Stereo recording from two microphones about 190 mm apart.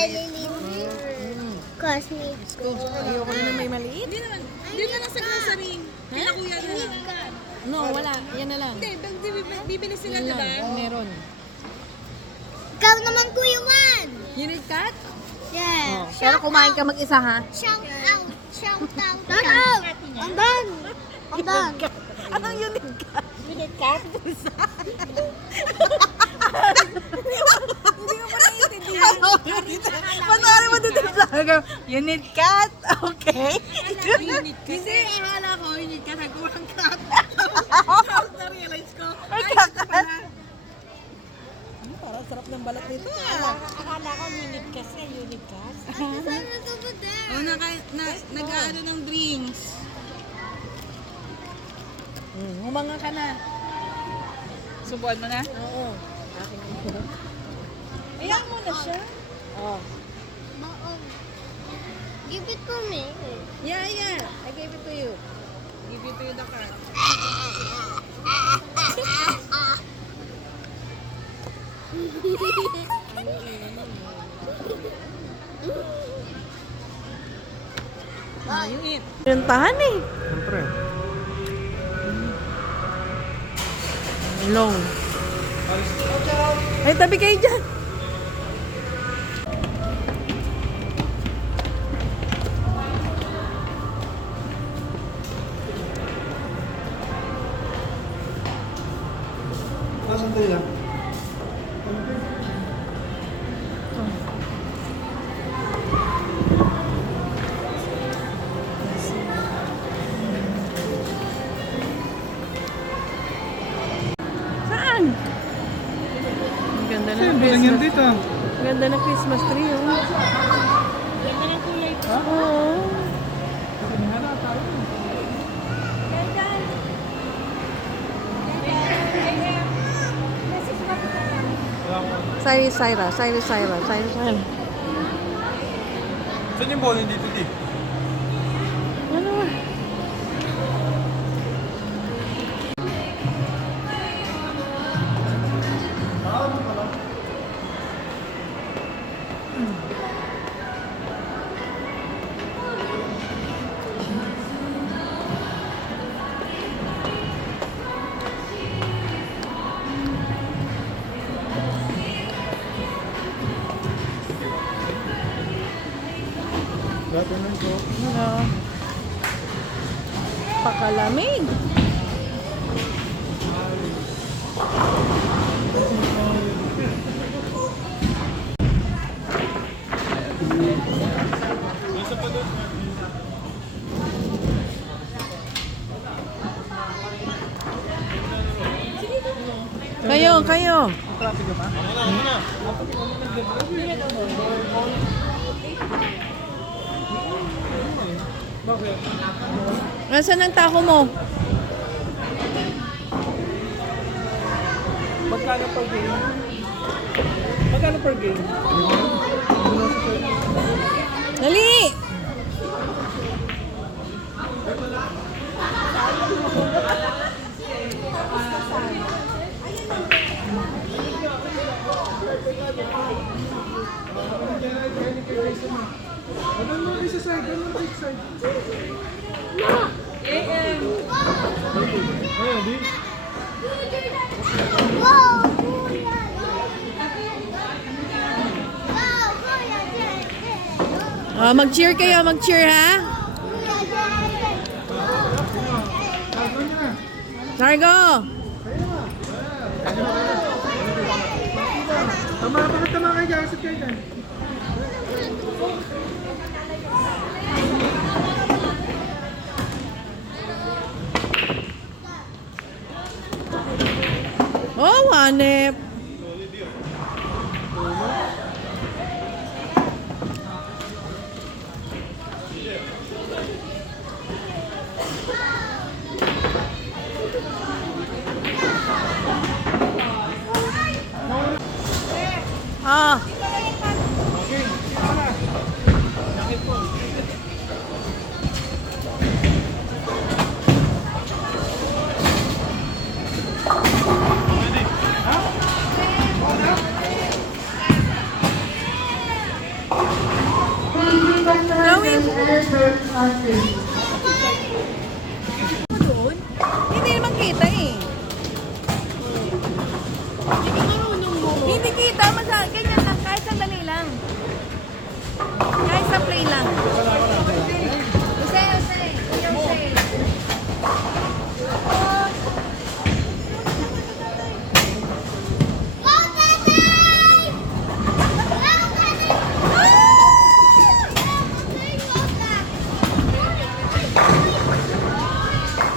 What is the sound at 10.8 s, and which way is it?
Speech, 35° right (ahead or behind).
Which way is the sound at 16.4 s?
20° right (ahead or behind).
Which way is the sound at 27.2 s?
15° left (ahead or behind).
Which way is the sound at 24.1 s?
45° left (ahead or behind).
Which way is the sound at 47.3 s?
55° right (ahead or behind).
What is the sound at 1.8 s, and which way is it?
A child's voice, 10° left (ahead or behind).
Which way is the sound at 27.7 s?
30° left (ahead or behind).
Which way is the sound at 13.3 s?
40° left (ahead or behind).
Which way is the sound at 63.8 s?
40° right (ahead or behind).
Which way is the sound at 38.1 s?
65° left (ahead or behind).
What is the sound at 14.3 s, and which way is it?
Speech, 60° right (ahead or behind).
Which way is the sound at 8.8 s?
50° left (ahead or behind).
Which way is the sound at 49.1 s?
30° right (ahead or behind).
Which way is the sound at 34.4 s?
55° right (ahead or behind).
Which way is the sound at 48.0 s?
55° right (ahead or behind).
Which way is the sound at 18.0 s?
50° left (ahead or behind).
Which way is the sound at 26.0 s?
10° left (ahead or behind).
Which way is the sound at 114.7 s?
10° right (ahead or behind).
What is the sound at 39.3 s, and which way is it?
Vehicle, 10° left (ahead or behind).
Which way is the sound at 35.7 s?
60° left (ahead or behind).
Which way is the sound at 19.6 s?
Centre (ahead or behind).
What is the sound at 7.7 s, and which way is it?
Speech, 30° right (ahead or behind).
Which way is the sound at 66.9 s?
Centre (ahead or behind).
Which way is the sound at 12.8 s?
20° left (ahead or behind).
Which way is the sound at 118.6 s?
10° right (ahead or behind).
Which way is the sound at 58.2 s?
30° right (ahead or behind).